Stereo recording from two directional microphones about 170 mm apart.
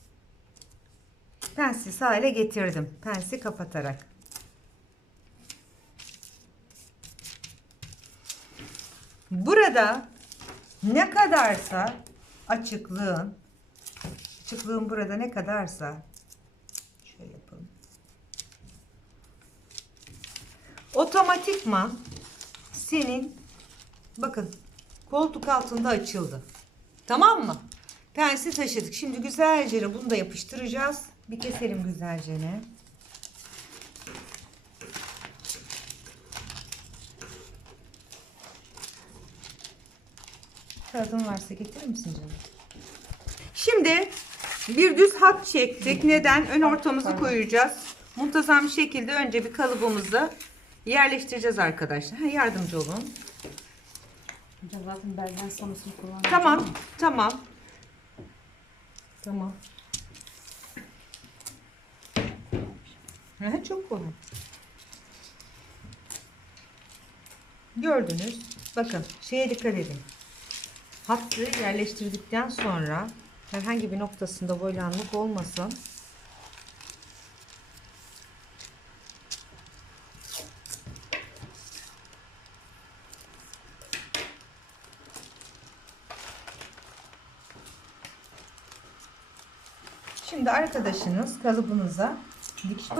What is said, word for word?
Pensi sağ ele getirdim. Pensi kapatarak. Burada ne kadarsa açıklığın, açıklığın burada ne kadarsa şöyle yapalım. Otomatikman senin bakın koltuk altında açıldı. Tamam mı? Pensi taşıdık. Şimdi güzelce bunu da yapıştıracağız. Bir keselim güzelce ne? Kağıdın varsa getirir misin canım? Şimdi bir düz hat çektik. Neden? Ön ortamızı koyacağız. Muntazam bir şekilde önce bir kalıbımızı yerleştireceğiz arkadaşlar. Ha, yardımcı olun. Hocam zaten belden sonrasını kullanacağım. Tamam, tamam. Tamam. Ha, çok kolay. Gördünüz. Bakın şeye dikkat edin. Hattı yerleştirdikten sonra herhangi bir noktasında boylanlık olmasın. Şimdi arkadaşınız kalıbınıza dikiş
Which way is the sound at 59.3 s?
10° left (ahead or behind).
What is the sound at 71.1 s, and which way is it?
Speech, 5° left (ahead or behind).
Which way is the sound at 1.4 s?
10° left (ahead or behind).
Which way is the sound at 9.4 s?
Centre (ahead or behind).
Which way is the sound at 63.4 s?
20° right (ahead or behind).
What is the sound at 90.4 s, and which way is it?
A woman's voice, 5° right (ahead or behind).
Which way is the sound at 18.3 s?
10° left (ahead or behind).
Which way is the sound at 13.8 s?
20° left (ahead or behind).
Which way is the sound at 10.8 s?
15° left (ahead or behind).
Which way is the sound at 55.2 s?
10° left (ahead or behind).